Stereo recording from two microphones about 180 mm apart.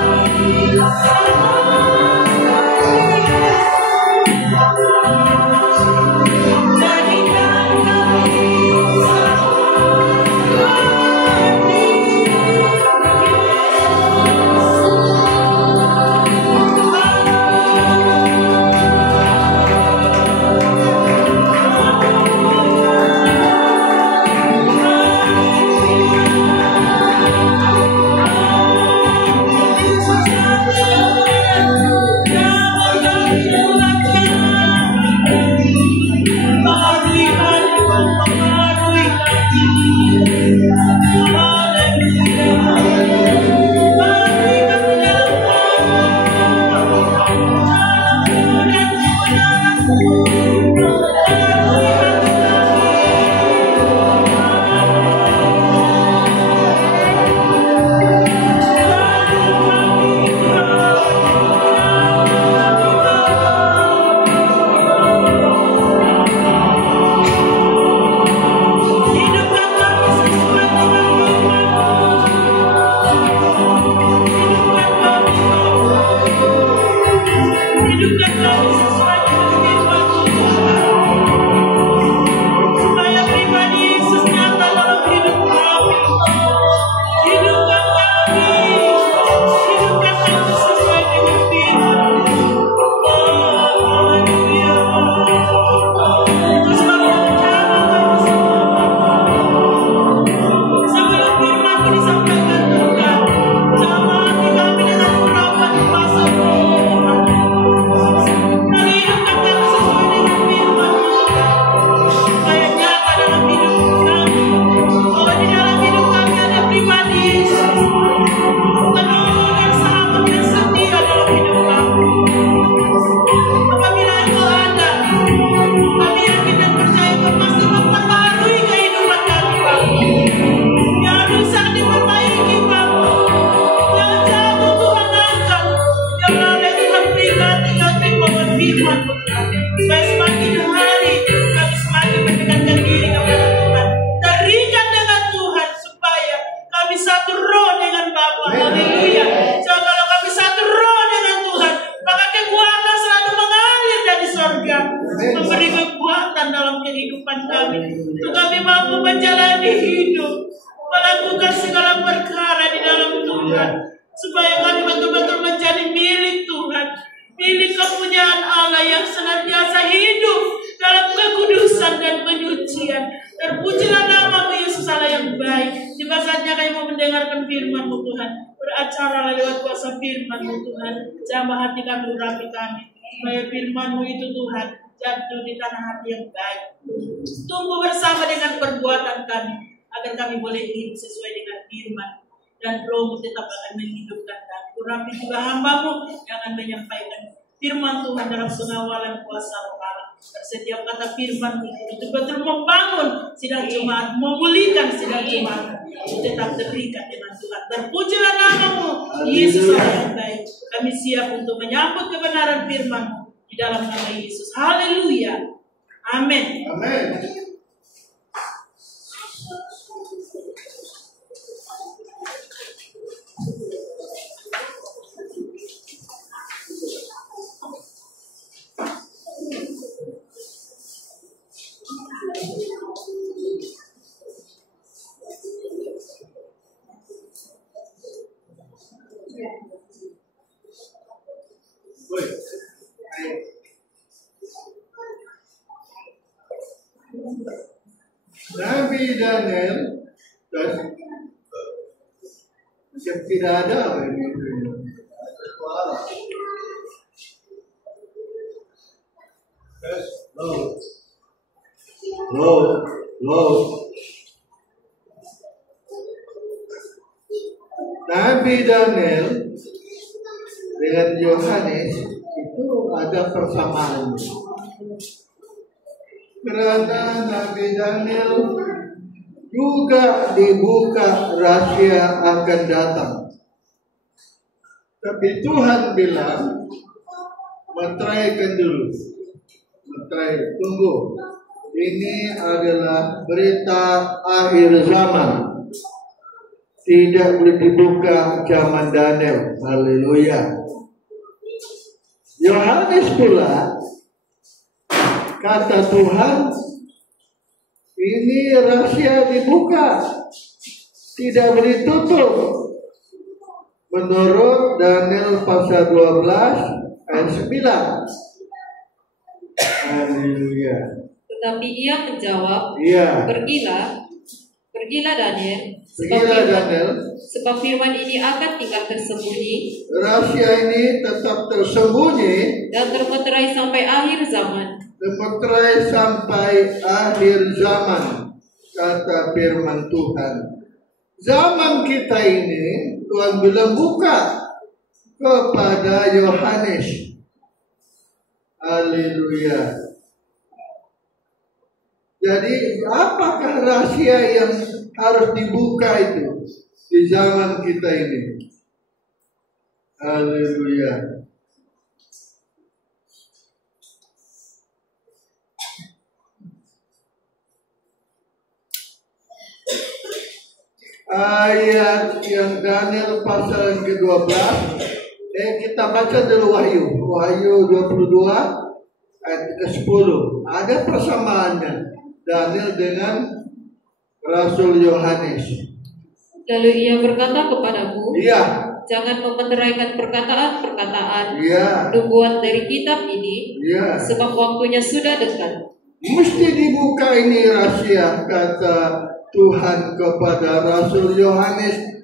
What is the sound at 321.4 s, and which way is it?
A woman's voice, 50° right (ahead or behind).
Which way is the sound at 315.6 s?
55° right (ahead or behind).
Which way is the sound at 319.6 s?
20° right (ahead or behind).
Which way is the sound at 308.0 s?
50° right (ahead or behind).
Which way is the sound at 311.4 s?
50° right (ahead or behind).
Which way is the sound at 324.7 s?
50° right (ahead or behind).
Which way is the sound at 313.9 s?
50° right (ahead or behind).